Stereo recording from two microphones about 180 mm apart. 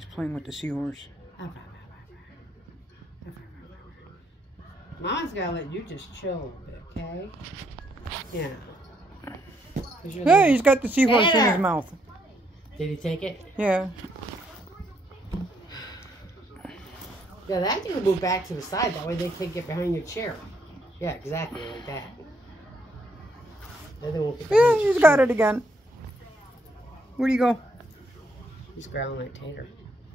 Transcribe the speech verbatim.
He's playing with the seahorse. Mama's gotta let you just chill a bit, okay? Yeah. Hey, he's got the seahorse Better. in his mouth. Did he take it? Yeah. Yeah, that you can move back to the side. That way they can't get behind your chair. Yeah, exactly, like that. Then they won't get yeah, he's got chair. it again. Where'd he go? He's growling like Tater.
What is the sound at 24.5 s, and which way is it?
A child's voice, 5° right (ahead or behind).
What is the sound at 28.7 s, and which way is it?
Speech, 90° left.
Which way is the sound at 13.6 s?
5° right (ahead or behind).